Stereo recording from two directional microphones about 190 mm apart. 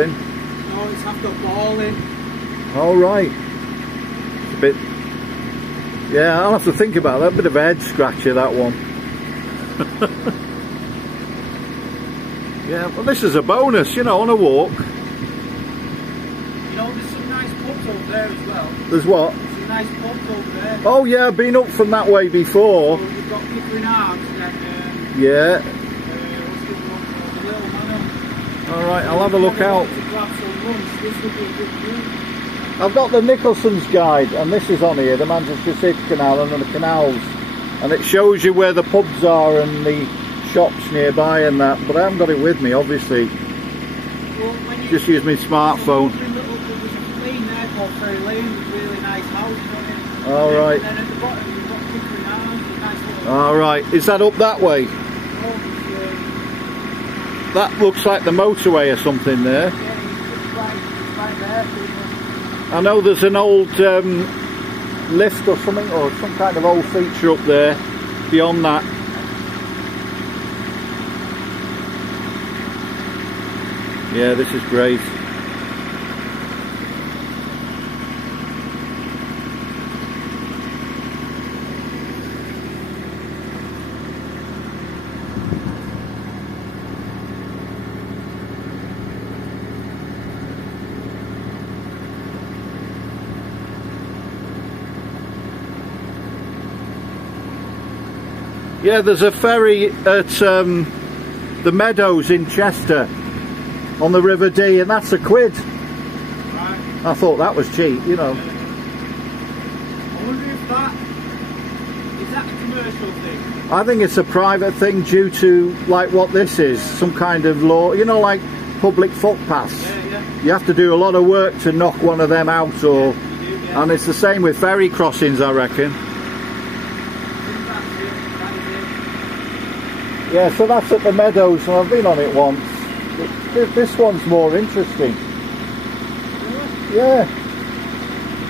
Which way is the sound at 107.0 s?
15° left (ahead or behind).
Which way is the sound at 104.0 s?
15° left (ahead or behind).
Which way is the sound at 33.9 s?
15° left (ahead or behind).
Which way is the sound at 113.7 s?
15° left (ahead or behind).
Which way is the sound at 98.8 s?
10° right (ahead or behind).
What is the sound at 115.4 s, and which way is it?
Speech, 15° left (ahead or behind).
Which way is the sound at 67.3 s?
5° right (ahead or behind).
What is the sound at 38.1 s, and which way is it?
Speech, centre (ahead or behind).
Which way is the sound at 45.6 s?
Centre (ahead or behind).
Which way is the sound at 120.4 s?
15° left (ahead or behind).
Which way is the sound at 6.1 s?
10° left (ahead or behind).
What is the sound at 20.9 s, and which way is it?
Speech, 15° left (ahead or behind).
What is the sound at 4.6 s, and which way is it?
Speech, 10° left (ahead or behind).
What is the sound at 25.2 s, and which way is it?
Speech, 10° left (ahead or behind).